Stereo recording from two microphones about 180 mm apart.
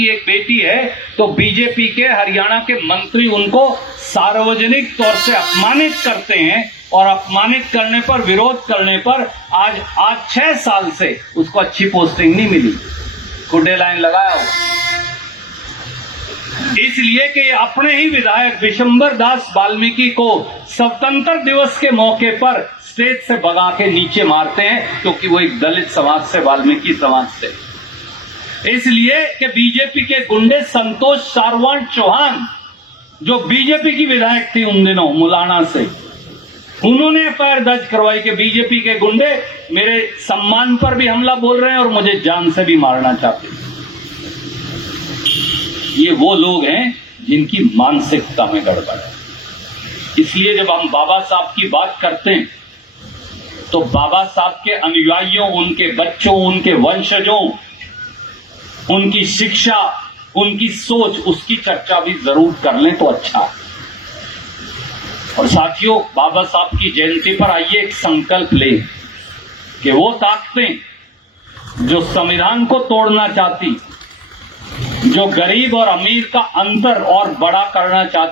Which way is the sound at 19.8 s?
35° left (ahead or behind).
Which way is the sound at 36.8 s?
30° left (ahead or behind).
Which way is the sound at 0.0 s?
50° left (ahead or behind).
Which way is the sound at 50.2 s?
35° left (ahead or behind).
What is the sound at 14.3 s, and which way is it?
Speech, 60° left (ahead or behind).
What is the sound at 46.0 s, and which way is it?
A man's voice, 35° left (ahead or behind).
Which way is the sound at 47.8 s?
35° left (ahead or behind).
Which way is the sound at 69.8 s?
35° left (ahead or behind).